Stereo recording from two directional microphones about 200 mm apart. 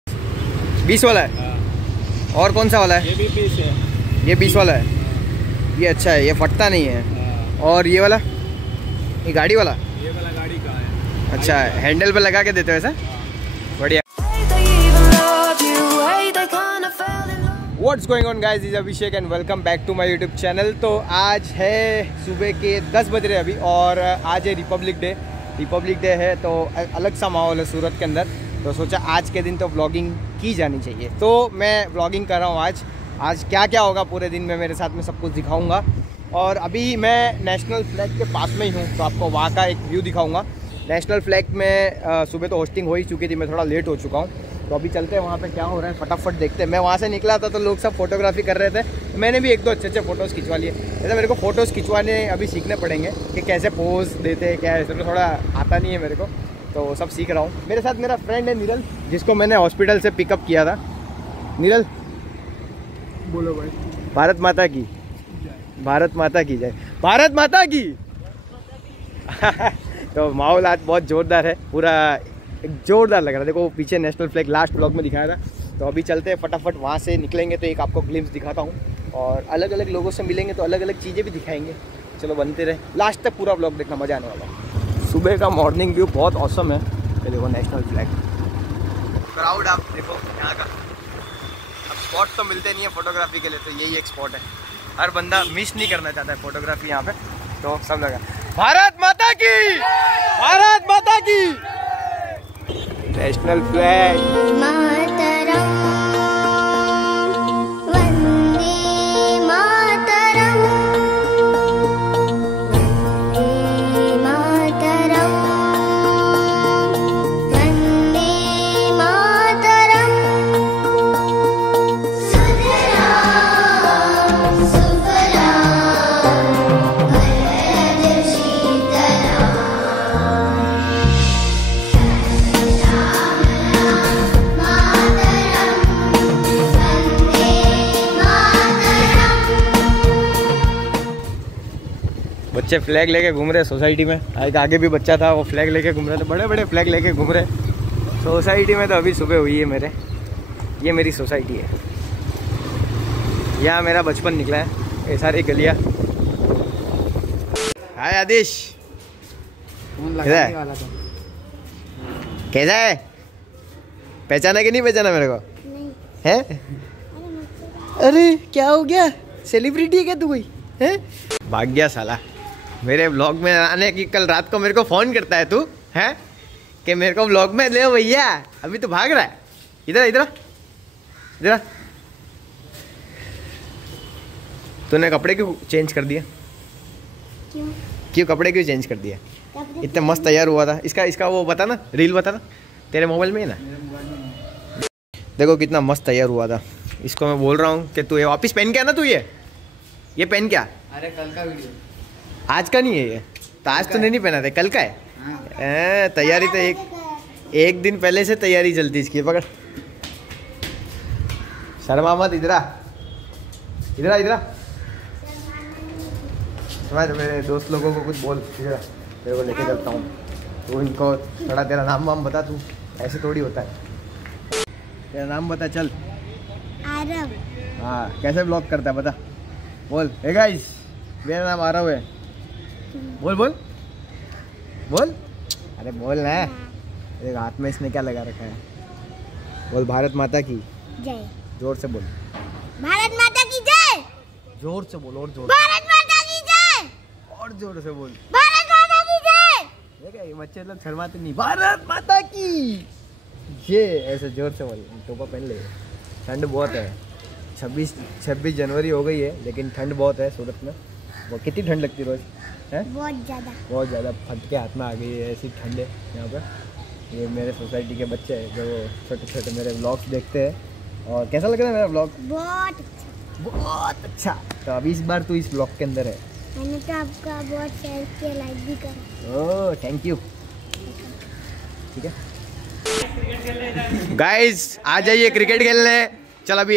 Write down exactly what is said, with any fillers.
बीस वाला है। और कौन सा वाला है? ये भी बीस है। ये बीस वाला है। ये अच्छा है, ये फटता नहीं है। और ये वाला, ये गाड़ी वाला, ये वाला गाड़ी का है। अच्छा है, हैंडल पे लगा के देते हो ऐसा? बढ़िया। What's going on guys, is Abhishek and welcome back to my YouTube channel. तो आज है सुबह के दस बज रहे अभी और आज है रिपब्लिक डे। रिपब्लिक डे है तो अलग सा माहौल है सूरत के अंदर, तो सोचा आज के दिन तो व्लॉगिंग की जानी चाहिए। तो मैं व्लॉगिंग कर रहा हूँ आज। आज क्या क्या होगा पूरे दिन में मेरे साथ में सब कुछ दिखाऊंगा। और अभी मैं नेशनल फ्लैग के पास में ही हूँ, तो आपको वहाँ का एक व्यू दिखाऊंगा। नेशनल फ्लैग में आ, सुबह तो होस्टिंग हो ही चुकी थी, मैं थोड़ा लेट हो चुका हूँ। तो अभी चलते हैं वहाँ पे क्या हो रहा है, फटाफट देखते हैं। मैं वहाँ से निकला था तो लोग सब फोटोग्राफी कर रहे थे, मैंने भी एक दो अच्छे अच्छे फ़ोटोज़ खिंचवा लिए। जैसे मेरे को फ़ोटोज़ खिंचवाने अभी सीखने पड़ेंगे कि कैसे पोज देते हैं, क्या है, इसमें थोड़ा आता नहीं है मेरे को, तो सब सीख रहा हूँ। मेरे साथ मेरा फ्रेंड है निरल, जिसको मैंने हॉस्पिटल से पिकअप किया था। निरल बोलो भाई। भारत माता की, भारत माता की जय, भारत माता की। तो माहौल आज बहुत ज़ोरदार है, पूरा जोरदार लग रहा है। देखो पीछे नेशनल फ्लैग लास्ट ब्लॉग में दिखाया था। तो अभी चलते हैं फटाफट, वहाँ से निकलेंगे तो एक आपको ग्लिम्स दिखाता हूँ और अलग अलग लोगों से मिलेंगे तो अलग अलग चीज़ें भी दिखाएंगे। चलो बनते रहे, लास्ट तक पूरा ब्लॉग देखना, मज़ा आने वाला है। सुबह का मॉर्निंग व्यू बहुत ऑसम है। ये देखो नेशनल फ्लैग, क्राउड आप देखो यहाँ का। अब स्पॉट तो मिलते नहीं है फोटोग्राफी के लिए, तो यही एक स्पॉट है। हर बंदा मिस नहीं करना चाहता है फोटोग्राफी यहाँ पे, तो सब लगा भारत माता की, भारत माता की। नेशनल फ्लैग मातरम, वंदे मातरम, वंदे मातरम, वंदे मातरम। सुतराम सुफलाम वरद शीतलाम। बच्चे फ्लैग लेके घूम रहे सोसाइटी में। एक आगे भी बच्चा था, वो फ्लैग लेके घूम रहे थे, बड़े बड़े फ्लैग लेके घूम रहे सोसाइटी में। तो अभी सुबह हुई है मेरे, ये मेरी सोसाइटी है, यहाँ मेरा बचपन निकला है, ये सारी गलियाँ। हाय आदिश, कैसा है? कैसा है? पहचाना कि नहीं पहचाना मेरे को? नहीं। है? अरे क्या हो गया, सेलिब्रिटी है क्या तू कोई? है? भाग गया साला मेरे ब्लॉग में आने की। कल रात को मेरे को फ़ोन करता है तू, है कि मेरे को ब्लॉग में ले भैया, अभी तो भाग रहा है। इधर इधर इधर, तूने कपड़े क्यों चेंज कर दिया? क्यों क्यों कपड़े क्यों चेंज कर दिया? इतना मस्त तैयार हुआ था। इसका इसका वो बता ना, रील बता ना, तेरे मोबाइल में है ना। देखो कितना मस्त तैयार हुआ था। इसको मैं बोल रहा हूँ कि तू ये वापस पहन के आना, तू ये ये पहन क्या? अरे कल का वीडियो, आज का नहीं है ये। तो आज तो नहीं पहना था, कल का है। हाँ। तैयारी तो एक एक दिन पहले से तैयारी चलती इसकी। पकड़, शर्मा मत, इधर इधर इधर। तुम्हारे मेरे दोस्त लोगों को कुछ बोल, इधर तेरे को लेके चलता हूँ, तो इनको थोड़ा तेरा नाम वाम बता। तू ऐसे थोड़ी होता है, तेरा नाम बता। चल आरव। हाँ, कैसे ब्लॉग करता है बता, बोल। हे गाइस, मेरा नाम आरव है। बोल बोल बोल, अरे बोल ना। एक हाथ में इसने क्या लगा रखा है? बोल भारत माता की जय। जोर से बोल, भारत माता की जय। जोर से बोल, और जोर, भारत माता की जय। और जोर से बोल, भारत माता की जय। देखा ये बच्चे लोग शर्माते नहीं, भारत माता की जय, ऐसे जोर से बोल। टोपा पहन ले, ठंड बहुत है। छब्बीस छब्बीस जनवरी हो गई है, लेकिन ठंड बहुत है सूरत में। वो कितनी ठंड लगती रोज है? बहुत ज़्यादा, बहुत ज़्यादा। फट के हाथ में आ गई है, ऐसी ठंड है यहाँ पर। ये मेरे सोसाइटी के बच्चे हैं जो छोटे छोटे मेरे व्लॉग्स देखते हैं। और कैसा लग रहा है मेरा व्लॉग? बहुत अच्छा, बहुत अच्छा। तो अभी इस बार तू इस व्लॉग के अंदर है। मैंने तो आपका बहुत शेयर किया, लाइक भी करा। Oh thank you. ठीक है गाइज, आ जाइए क्रिकेट खेलने। चल अभी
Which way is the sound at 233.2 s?
5° left (ahead or behind).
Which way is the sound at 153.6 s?
15° left (ahead or behind).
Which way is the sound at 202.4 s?
10° left (ahead or behind).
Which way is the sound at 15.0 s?
Centre (ahead or behind).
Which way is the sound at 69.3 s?
5° right (ahead or behind).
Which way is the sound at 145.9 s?
15° right (ahead or behind).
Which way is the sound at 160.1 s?
10° left (ahead or behind).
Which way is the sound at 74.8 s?
20° left (ahead or behind).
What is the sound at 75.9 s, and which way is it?
Speech, 5° right (ahead or behind).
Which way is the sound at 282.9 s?
Centre (ahead or behind).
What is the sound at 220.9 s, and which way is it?
A man's voice, 15° right (ahead or behind).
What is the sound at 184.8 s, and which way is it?
A man's voice, 5° left (ahead or behind).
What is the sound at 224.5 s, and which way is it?
Vehicle, centre (ahead or behind).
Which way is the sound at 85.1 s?
10° right (ahead or behind).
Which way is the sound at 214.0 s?
10° right (ahead or behind).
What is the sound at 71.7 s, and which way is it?
Speech, centre (ahead or behind).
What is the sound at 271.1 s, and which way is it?
A man's voice, 10° left (ahead or behind).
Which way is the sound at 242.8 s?
Centre (ahead or behind).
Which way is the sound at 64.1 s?
10° right (ahead or behind).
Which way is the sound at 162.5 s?
Centre (ahead or behind).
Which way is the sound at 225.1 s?
10° left (ahead or behind).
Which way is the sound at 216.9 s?
15° right (ahead or behind).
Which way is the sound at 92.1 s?
25° right (ahead or behind).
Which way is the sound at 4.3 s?
5° left (ahead or behind).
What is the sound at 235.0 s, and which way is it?
Vehicle, 5° right (ahead or behind).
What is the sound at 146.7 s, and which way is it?
Speech, 15° left (ahead or behind).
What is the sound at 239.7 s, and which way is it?
Speech, 30° left (ahead or behind).